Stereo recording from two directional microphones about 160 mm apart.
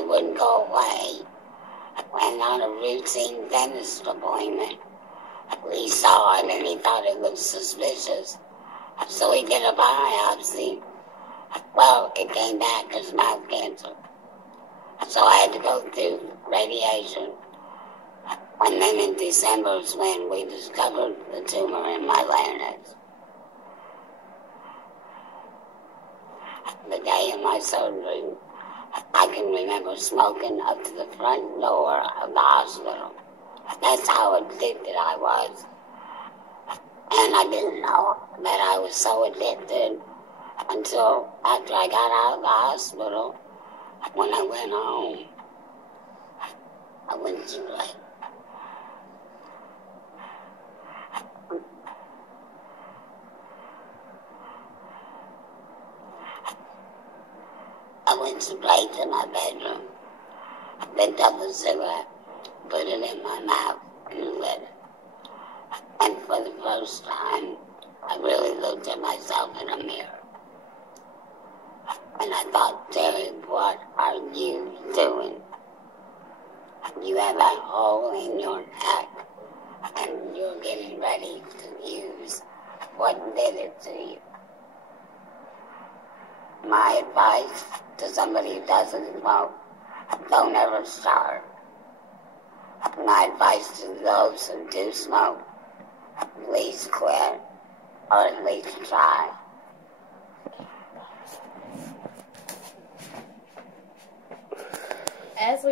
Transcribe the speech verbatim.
It wouldn't go away. I went on a routine dentist appointment. We saw him and he thought it was suspicious. So he did a biopsy. Well, it came back as mouth cancer. So I had to go through radiation. And then in December is when we discovered the tumor in my larynx. The day of my surgery, I can remember smoking up to the front door of the hospital. That's how addicted I was. And I didn't know that I was so addicted until after I got out of the hospital. When I went home, I went to like, I went straight to my bedroom, picked up a cigarette, put it in my mouth, and lit it. And for the first time, I really looked at myself in a mirror. And I thought, Terry, what are you doing? You have a hole in your neck, and you're getting ready to use what did it to you. My advice to somebody who doesn't smoke, don't ever start. My advice to those who do smoke, please quit, or at least try. As we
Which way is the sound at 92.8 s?
25° right (ahead or behind).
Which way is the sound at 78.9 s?
25° right (ahead or behind).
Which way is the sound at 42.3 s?
35° right (ahead or behind).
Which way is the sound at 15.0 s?
35° right (ahead or behind).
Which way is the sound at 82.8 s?
25° right (ahead or behind).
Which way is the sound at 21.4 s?
35° right (ahead or behind).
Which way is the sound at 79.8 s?
35° right (ahead or behind).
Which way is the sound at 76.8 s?
25° right (ahead or behind).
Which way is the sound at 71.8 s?
25° right (ahead or behind).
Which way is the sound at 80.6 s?
30° right (ahead or behind).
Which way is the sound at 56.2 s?
30° right (ahead or behind).